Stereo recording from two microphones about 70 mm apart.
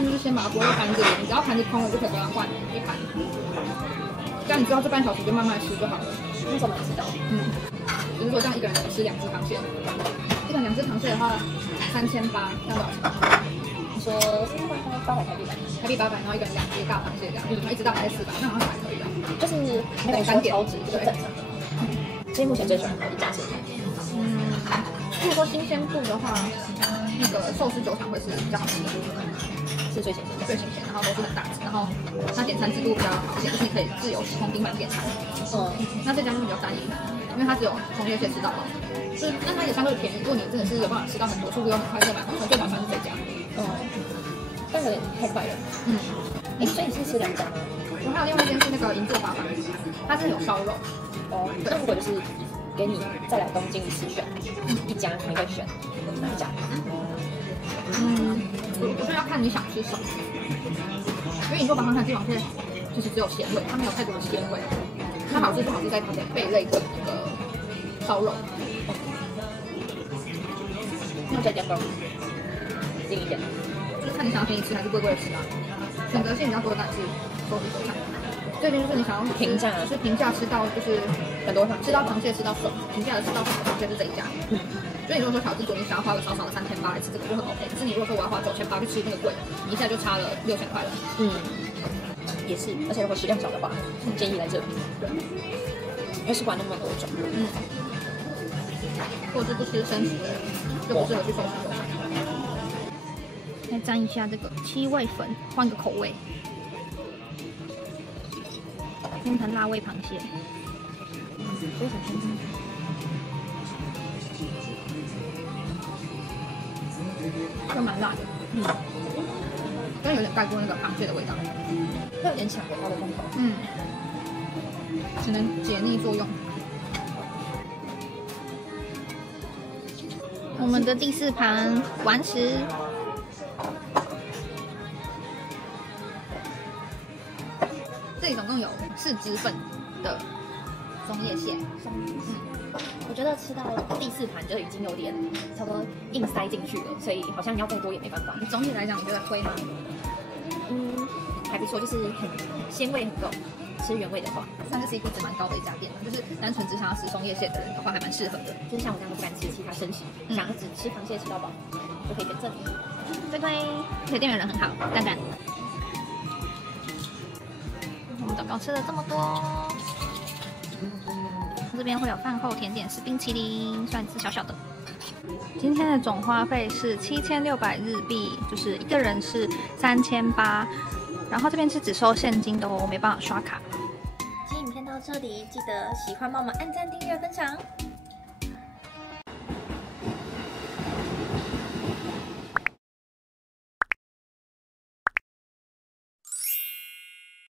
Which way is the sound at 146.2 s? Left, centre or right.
Centre.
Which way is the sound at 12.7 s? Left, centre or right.
Centre.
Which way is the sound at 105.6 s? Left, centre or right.
Right.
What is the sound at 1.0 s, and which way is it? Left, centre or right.
Speech, centre.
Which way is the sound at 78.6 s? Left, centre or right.
Right.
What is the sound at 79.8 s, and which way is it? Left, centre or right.
Speech, centre.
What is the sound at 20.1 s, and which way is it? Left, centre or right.
Speech, centre.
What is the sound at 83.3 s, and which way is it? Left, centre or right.
Speech, centre.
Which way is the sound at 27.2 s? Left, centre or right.
Centre.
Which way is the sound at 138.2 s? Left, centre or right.
Right.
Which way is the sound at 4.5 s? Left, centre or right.
Centre.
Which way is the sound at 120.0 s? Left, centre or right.
Right.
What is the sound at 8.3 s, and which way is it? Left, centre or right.
Speech, centre.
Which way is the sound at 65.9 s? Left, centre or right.
Centre.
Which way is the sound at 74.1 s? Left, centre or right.
Centre.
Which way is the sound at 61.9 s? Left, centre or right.
Centre.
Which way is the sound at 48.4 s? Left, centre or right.
Centre.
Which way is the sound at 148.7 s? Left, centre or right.
Right.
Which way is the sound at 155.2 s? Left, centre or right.
Right.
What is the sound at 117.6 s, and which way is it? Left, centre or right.
Speech, right.